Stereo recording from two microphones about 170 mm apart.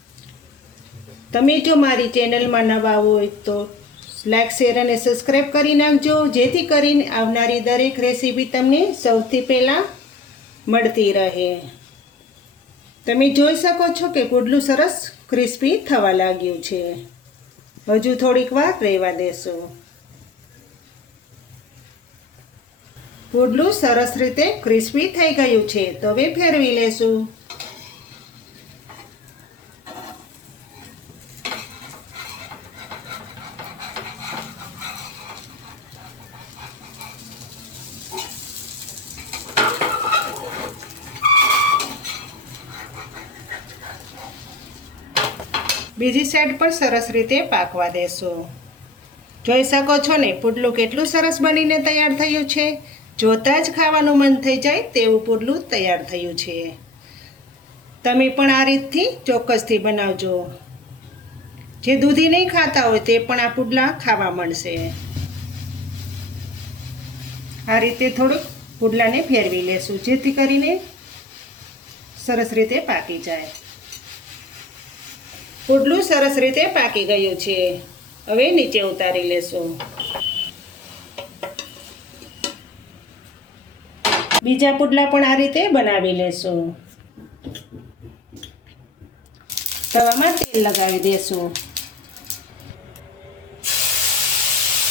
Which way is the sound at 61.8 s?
70° right (ahead or behind).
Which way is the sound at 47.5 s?
60° right (ahead or behind).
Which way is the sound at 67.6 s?
90° right.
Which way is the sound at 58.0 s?
65° right (ahead or behind).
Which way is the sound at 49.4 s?
60° right (ahead or behind).